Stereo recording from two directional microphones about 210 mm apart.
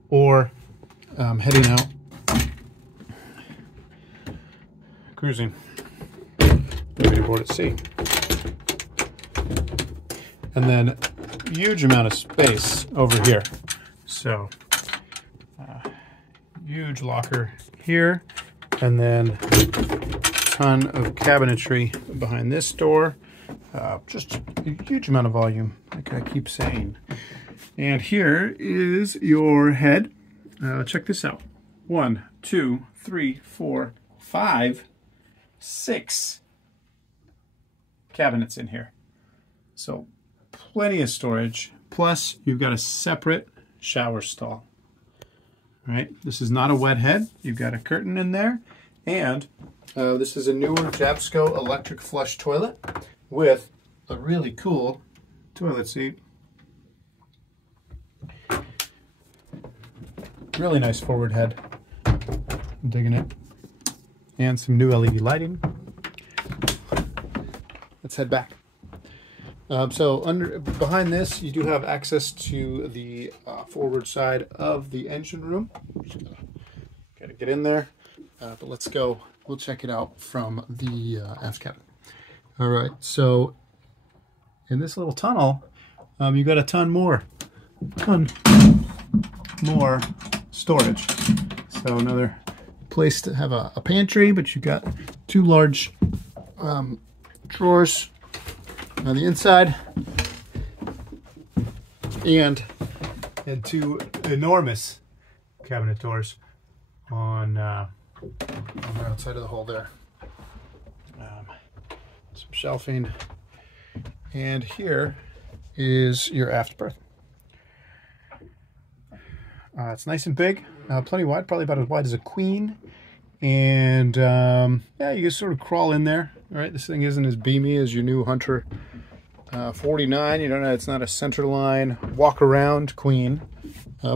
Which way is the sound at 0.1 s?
35° right (ahead or behind).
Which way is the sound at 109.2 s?
25° right (ahead or behind).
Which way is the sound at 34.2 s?
30° left (ahead or behind).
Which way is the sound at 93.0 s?
20° right (ahead or behind).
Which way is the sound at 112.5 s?
30° right (ahead or behind).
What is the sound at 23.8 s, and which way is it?
Speech, 20° right (ahead or behind).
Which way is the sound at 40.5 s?
20° left (ahead or behind).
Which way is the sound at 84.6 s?
20° right (ahead or behind).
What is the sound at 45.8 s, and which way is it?
Speech, 35° left (ahead or behind).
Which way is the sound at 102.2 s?
40° right (ahead or behind).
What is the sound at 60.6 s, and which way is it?
Speech, 25° right (ahead or behind).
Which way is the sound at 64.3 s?
20° right (ahead or behind).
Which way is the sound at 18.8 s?
20° right (ahead or behind).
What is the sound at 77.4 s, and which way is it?
Speech, 35° right (ahead or behind).